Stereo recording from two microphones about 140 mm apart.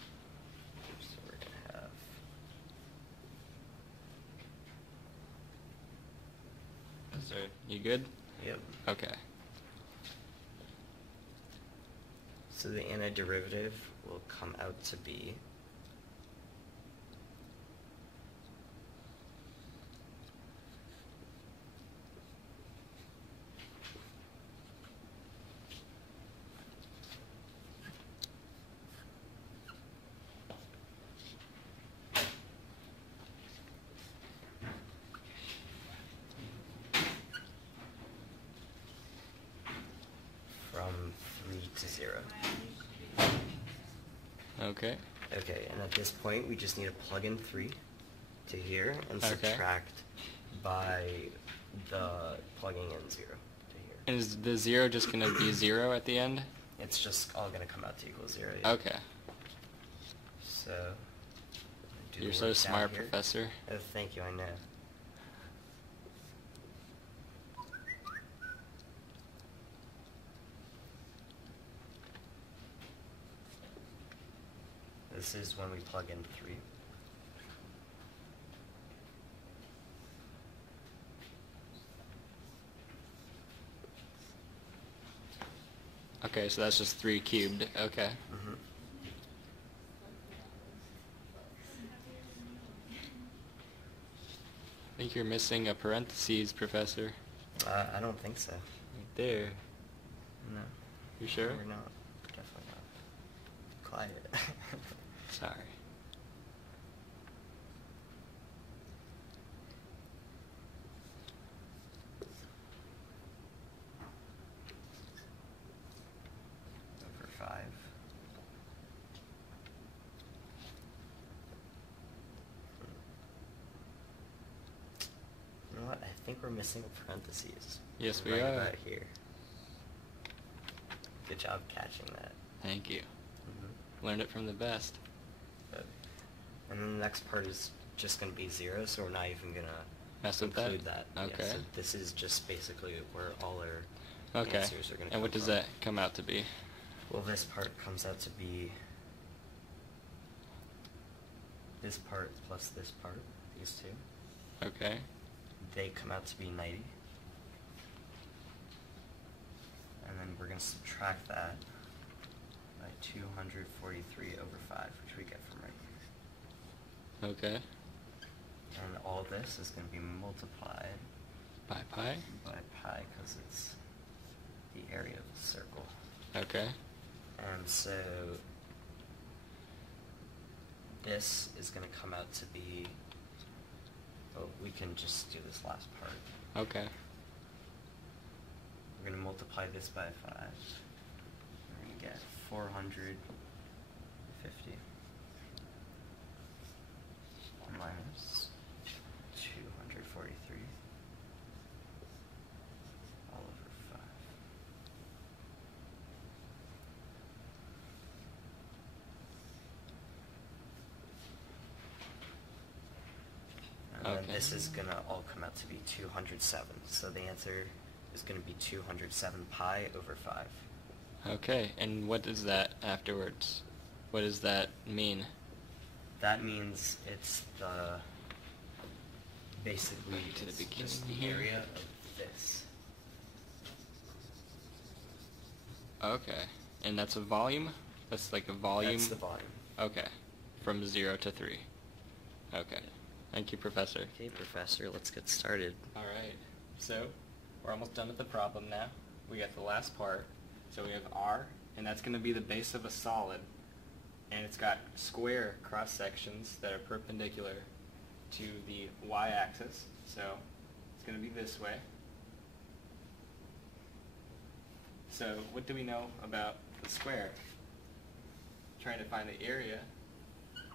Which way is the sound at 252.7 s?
Centre (ahead or behind).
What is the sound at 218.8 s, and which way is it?
Speech, 25° left (ahead or behind).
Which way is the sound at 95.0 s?
15° right (ahead or behind).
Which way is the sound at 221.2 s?
5° right (ahead or behind).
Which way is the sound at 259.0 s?
15° left (ahead or behind).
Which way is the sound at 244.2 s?
10° left (ahead or behind).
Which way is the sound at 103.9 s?
25° left (ahead or behind).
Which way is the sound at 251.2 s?
15° left (ahead or behind).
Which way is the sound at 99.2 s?
Centre (ahead or behind).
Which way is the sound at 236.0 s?
5° right (ahead or behind).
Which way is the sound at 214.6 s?
Centre (ahead or behind).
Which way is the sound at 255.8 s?
15° left (ahead or behind).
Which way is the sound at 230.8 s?
Centre (ahead or behind).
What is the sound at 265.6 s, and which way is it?
Speech, 15° left (ahead or behind).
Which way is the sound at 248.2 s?
20° left (ahead or behind).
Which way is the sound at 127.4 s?
Centre (ahead or behind).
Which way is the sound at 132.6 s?
5° right (ahead or behind).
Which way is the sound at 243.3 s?
25° left (ahead or behind).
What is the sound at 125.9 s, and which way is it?
Speech, 20° left (ahead or behind).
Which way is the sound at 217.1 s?
25° left (ahead or behind).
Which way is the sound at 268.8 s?
Centre (ahead or behind).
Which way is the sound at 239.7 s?
5° right (ahead or behind).